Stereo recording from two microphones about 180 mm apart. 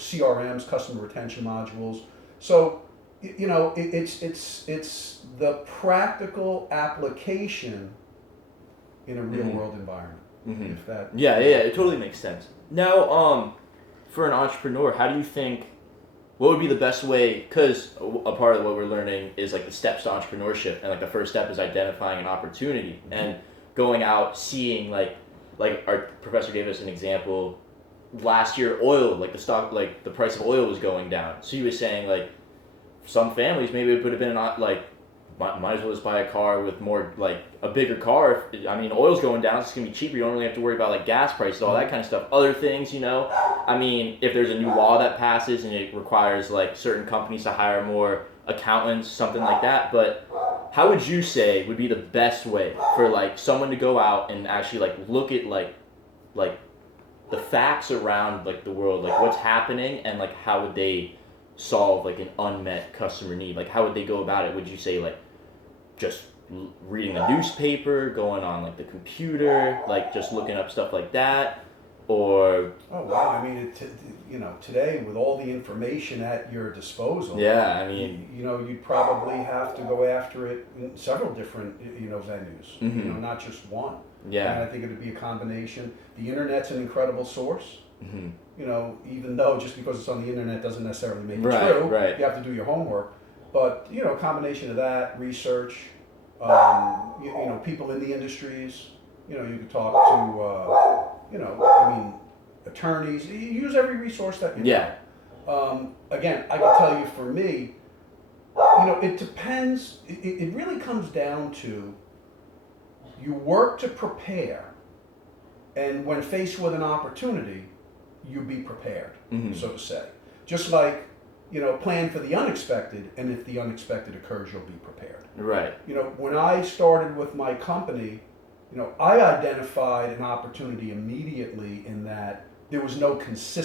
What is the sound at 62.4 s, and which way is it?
Speech, 25° left (ahead or behind).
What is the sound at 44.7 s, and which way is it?
Speech, 30° left (ahead or behind).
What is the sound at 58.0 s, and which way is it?
Speech, 30° left (ahead or behind).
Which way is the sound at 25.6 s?
30° left (ahead or behind).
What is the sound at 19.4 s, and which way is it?
Speech, 30° left (ahead or behind).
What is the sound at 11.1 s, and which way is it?
A man's voice, 25° left (ahead or behind).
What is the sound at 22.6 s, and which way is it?
Speech, 25° left (ahead or behind).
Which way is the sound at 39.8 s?
20° left (ahead or behind).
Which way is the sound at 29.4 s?
25° left (ahead or behind).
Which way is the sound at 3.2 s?
40° right (ahead or behind).